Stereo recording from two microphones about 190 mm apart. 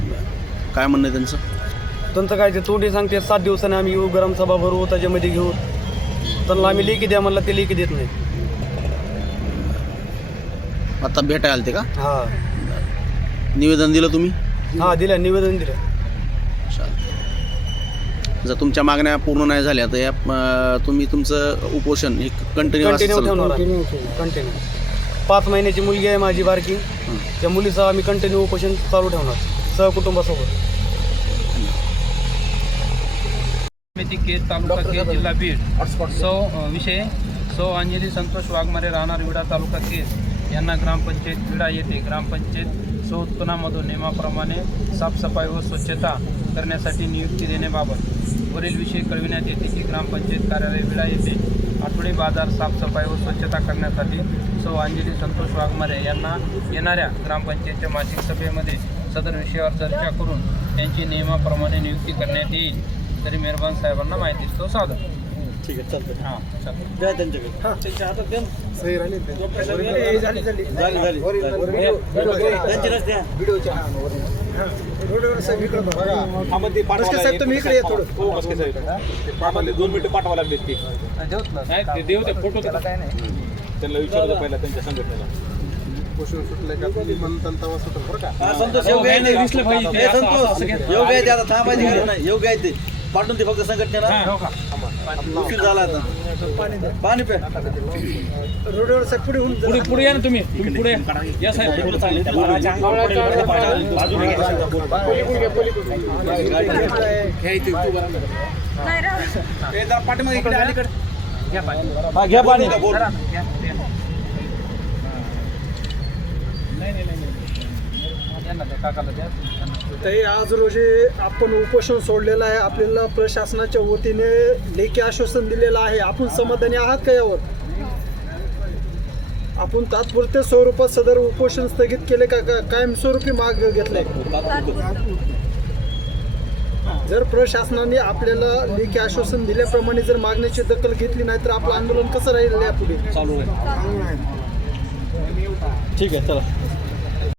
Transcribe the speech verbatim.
काय म्हणणं आहे त्यांचं? त्यांचं काय ते तोंडी सांगते सात दिवसाने आम्ही येऊ, गरम सभा भरू, त्याच्यामध्ये घेऊ. त्यांना आम्ही लेखी द्या म्हणलं, ते लेखी देत नाही. आता भेटायला आलते का? हां. निवेदन दिलं तुम्ही? हां दिलं, निवेदन दिलं. जर तुमच्या मागण्या पूर्ण नाही झाल्या तर या तुम्ही तुमचं उपोषण हे कंटिन्यू कंटिन्यू ठेवणार? कंटिन्यू. पाच महिन्याची मुलगी आहे माझी बारकी, त्या मुलीचं आम्ही कंटिन्यू उपोषण चालू ठेवणार सहकुटुंबासोबत. केज तालुका केज जिल्हा बीड. सौ विषय सौ अंजली संतोष वाघमारे राहणार विडा तालुका केज यांना ग्रामपंचायत विडा येथे ग्रामपंचायत सौ उत्पन्नामधून नियमाप्रमाणे साफसफाई व स्वच्छता करण्यासाठी नियुक्ती देण्याबाबत वरील विषय कळविण्यात येते की ग्रामपंचायत कार्यालय विडा येथे आठवडी बाजार साफसफाई व स्वच्छता करण्यासाठी सौ अंजली संतोष वाघमारे यांना येणाऱ्या ग्रामपंचायतच्या मासिक सभेमध्ये सदर विषयावर चर्चा करून त्यांची नियमाप्रमाणे नियुक्ती करण्यात येईल. तरी मेहरबान साहेबांना माहिती तो सादर. ठीक आहे, चालतं. हां चालतं. द्या त्यांच्याकडे. हां त्यांच्या हातात द्या. सही राहिली झाली झाली झाली त्यांची रस्त्या व्हिडिओच्या. हां रोडवर साहेब इकडे बघा. हां मग ते पाठवा साहेब, तुम्ही इकडे या थोडं. हो बसके साहेब ते पाठवले, दोन मिनिटं पाठवा लागले की नाही ते देव ते फोटो त्याला काय नाही. त्यांना विचारलं पहिला त्यांच्या संघटनेला पोषण सुटले का तुम्ही म्हणताल तेव्हा सुटलं बरं का? हां संतोष योग्य आहे, नाही दिसलं पाहिजे. संतोष योग्य आहे, आता थांबायची गरज नाही. योग्य आहे ते पाठवून ते फक्त संघटनेला. उशीर झाला आता. पाणी पे रोडवर साहेब पुढे होऊन पुढे पुढे या ना तुम्ही. तुम्ही पुढे या साहेब. पाठीमागे इकडे अलीकडे घ्या पाणी. घ्या पाणी. नाही नाही नाही आज रोजी आपण उपोषण सोडलेलं आहे. आपल्याला प्रशासनाच्या वतीने लेखी आश्वासन दिलेलं आहे. आपण समाधानी आहात का यावर? आपण तात्पुरत्या स्वरूपात सदर उपोषण स्थगित केले का कायमस्वरूपी माग घेतले? जर प्रशासनाने आपल्याला लेखी आश्वासन दिल्याप्रमाणे जर मागण्याची दखल घेतली नाही तर आपलं आंदोलन कसं राहील यापुढे? चालू आहे. ठीक आहे, चला.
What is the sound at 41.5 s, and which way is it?
Speech, 10° right (ahead or behind).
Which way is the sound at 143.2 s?
55° right (ahead or behind).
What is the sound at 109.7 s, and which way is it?
Speech, 55° right (ahead or behind).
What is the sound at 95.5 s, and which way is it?
A man's voice, 55° right (ahead or behind).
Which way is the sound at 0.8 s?
Centre (ahead or behind).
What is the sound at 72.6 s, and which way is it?
Speech, 50° right (ahead or behind).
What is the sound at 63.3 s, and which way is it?
Speech, 20° right (ahead or behind).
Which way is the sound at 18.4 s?
Centre (ahead or behind).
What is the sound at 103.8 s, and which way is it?
Speech, 50° right (ahead or behind).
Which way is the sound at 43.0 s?
15° right (ahead or behind).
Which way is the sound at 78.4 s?
25° right (ahead or behind).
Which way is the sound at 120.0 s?
65° right (ahead or behind).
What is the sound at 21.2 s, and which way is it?
Speech, centre (ahead or behind).